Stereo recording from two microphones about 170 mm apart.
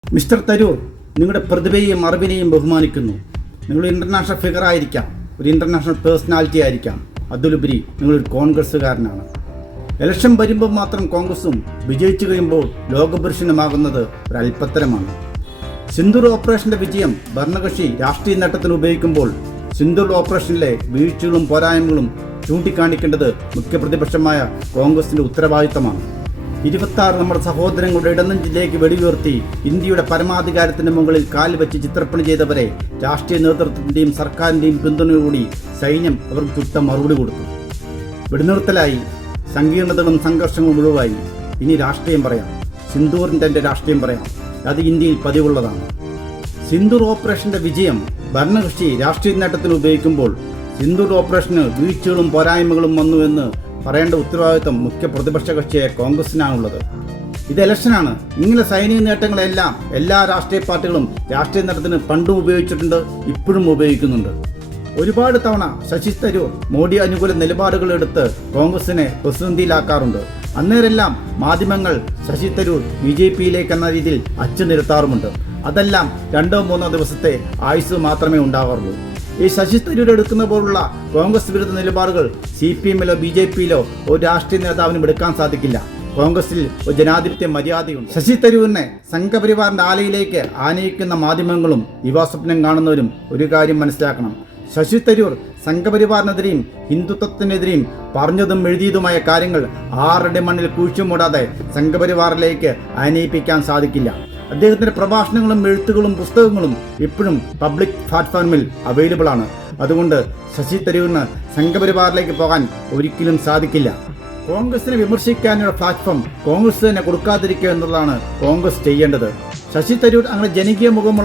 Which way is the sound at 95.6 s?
15° right (ahead or behind).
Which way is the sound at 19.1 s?
Centre (ahead or behind).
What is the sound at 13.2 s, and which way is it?
Speech, 15° right (ahead or behind).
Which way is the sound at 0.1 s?
20° right (ahead or behind).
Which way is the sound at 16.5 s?
15° right (ahead or behind).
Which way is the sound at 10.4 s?
15° right (ahead or behind).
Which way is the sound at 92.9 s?
15° right (ahead or behind).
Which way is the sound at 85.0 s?
15° right (ahead or behind).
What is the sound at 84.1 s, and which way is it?
Speech, centre (ahead or behind).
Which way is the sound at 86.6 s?
15° right (ahead or behind).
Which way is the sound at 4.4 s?
20° right (ahead or behind).